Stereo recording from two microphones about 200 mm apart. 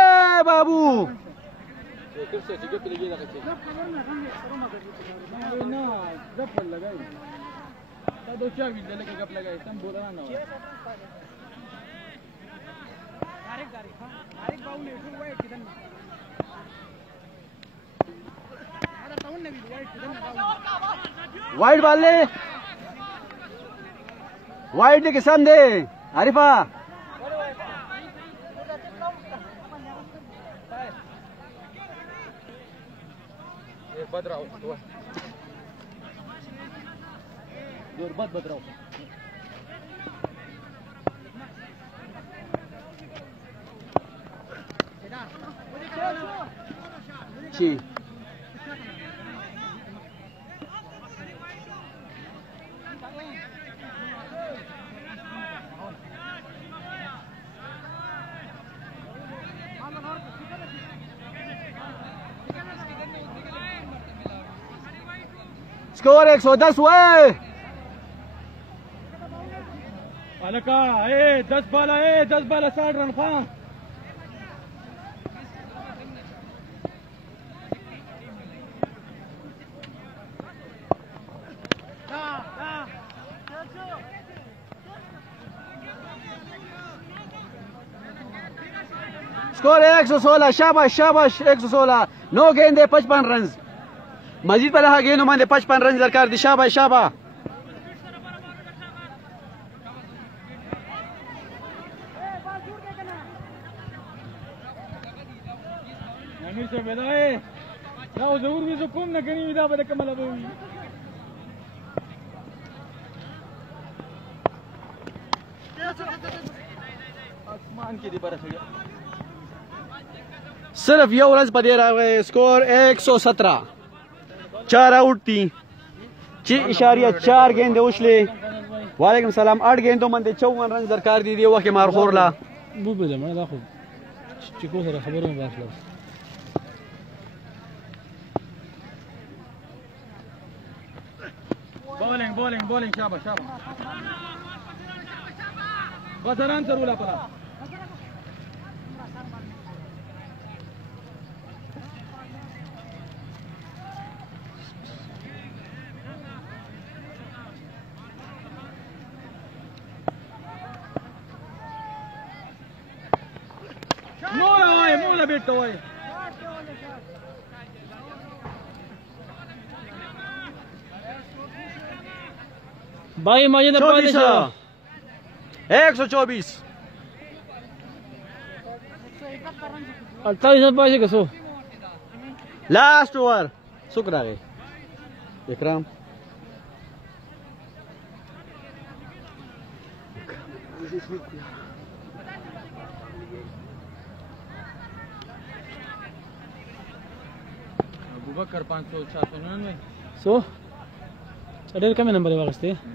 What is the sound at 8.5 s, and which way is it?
Speech, 40° right (ahead or behind).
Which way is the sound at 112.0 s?
15° right (ahead or behind).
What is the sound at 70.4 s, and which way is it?
A man's voice, 40° right (ahead or behind).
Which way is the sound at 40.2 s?
10° right (ahead or behind).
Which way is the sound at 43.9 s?
10° right (ahead or behind).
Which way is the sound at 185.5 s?
25° left (ahead or behind).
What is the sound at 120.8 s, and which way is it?
Speech, 10° right (ahead or behind).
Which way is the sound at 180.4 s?
25° right (ahead or behind).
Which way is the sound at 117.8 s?
5° right (ahead or behind).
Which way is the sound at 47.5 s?
20° left (ahead or behind).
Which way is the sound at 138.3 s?
10° right (ahead or behind).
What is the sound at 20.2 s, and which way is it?
Speech, 25° right (ahead or behind).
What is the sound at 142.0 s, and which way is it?
Speech, 60° right (ahead or behind).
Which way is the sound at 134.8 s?
30° right (ahead or behind).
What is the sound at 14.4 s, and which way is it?
Speech, 15° right (ahead or behind).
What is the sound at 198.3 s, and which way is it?
Speech, 60° right (ahead or behind).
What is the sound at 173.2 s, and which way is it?
A man's voice, 25° right (ahead or behind).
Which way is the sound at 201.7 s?
25° right (ahead or behind).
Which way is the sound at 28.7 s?
20° right (ahead or behind).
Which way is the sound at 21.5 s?
15° left (ahead or behind).